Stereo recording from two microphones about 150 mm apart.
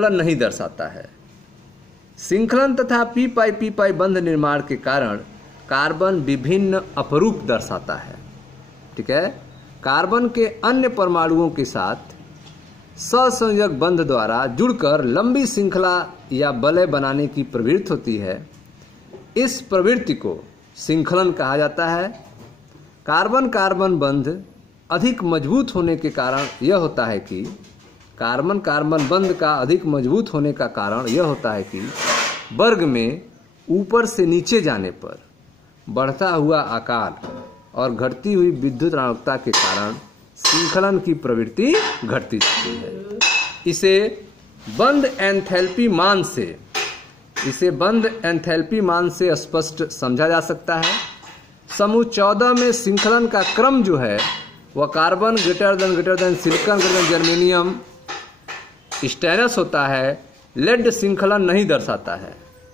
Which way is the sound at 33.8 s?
20° left (ahead or behind).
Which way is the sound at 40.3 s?
15° left (ahead or behind).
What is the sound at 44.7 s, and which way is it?
Speech, 10° left (ahead or behind).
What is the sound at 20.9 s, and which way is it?
A man's voice, 25° left (ahead or behind).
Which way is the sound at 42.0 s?
10° left (ahead or behind).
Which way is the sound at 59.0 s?
5° left (ahead or behind).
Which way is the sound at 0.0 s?
Centre (ahead or behind).